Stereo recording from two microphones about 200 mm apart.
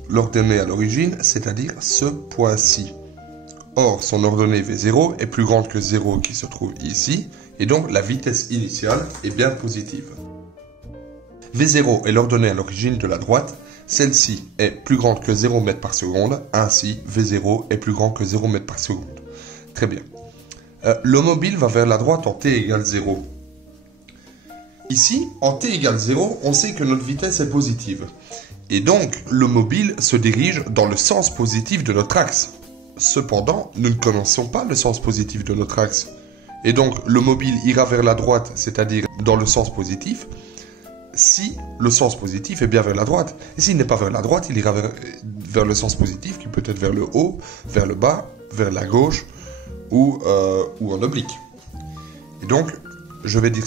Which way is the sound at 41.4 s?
50° right (ahead or behind).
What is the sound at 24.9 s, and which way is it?
Speech, 45° right (ahead or behind).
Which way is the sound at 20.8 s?
55° right (ahead or behind).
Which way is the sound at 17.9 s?
55° right (ahead or behind).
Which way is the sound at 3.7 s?
50° right (ahead or behind).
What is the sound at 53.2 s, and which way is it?
Speech, 55° right (ahead or behind).